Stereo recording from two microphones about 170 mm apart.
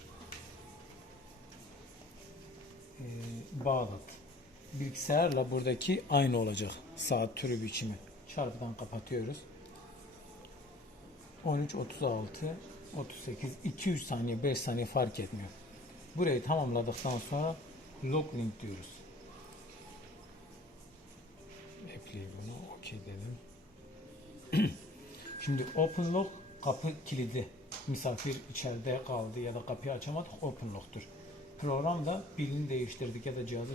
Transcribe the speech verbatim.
e, bağlat. Bilgisayarla buradaki aynı olacak. Saat türü biçimi. Çarpıdan kapatıyoruz. on üç otuz altı otuz sekiz iki üç saniye beş saniye fark etmiyor. Burayı tamamladıktan sonra log link diyoruz. Ekleyeyim bunu. OK dedim. Şimdi open log kapı kilidi. Misafir içeride kaldı ya da kapıyı açamadık. Open log'tur. Programda pilini değiştirdik ya da cihazı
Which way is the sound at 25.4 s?
50° left (ahead or behind).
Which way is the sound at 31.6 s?
45° left (ahead or behind).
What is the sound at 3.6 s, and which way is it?
Speech, 55° left (ahead or behind).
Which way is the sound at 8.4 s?
50° left (ahead or behind).